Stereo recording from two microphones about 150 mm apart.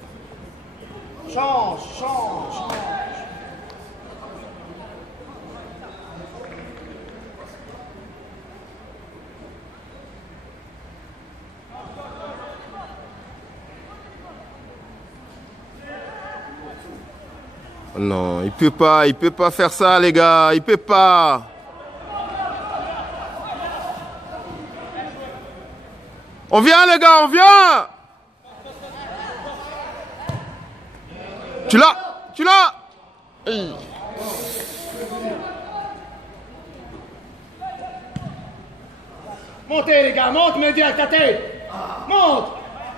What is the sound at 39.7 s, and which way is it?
A man's voice, 65° left (ahead or behind).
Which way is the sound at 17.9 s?
5° left (ahead or behind).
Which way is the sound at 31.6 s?
5° left (ahead or behind).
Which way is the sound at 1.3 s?
45° left (ahead or behind).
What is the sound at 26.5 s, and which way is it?
A man's voice, centre (ahead or behind).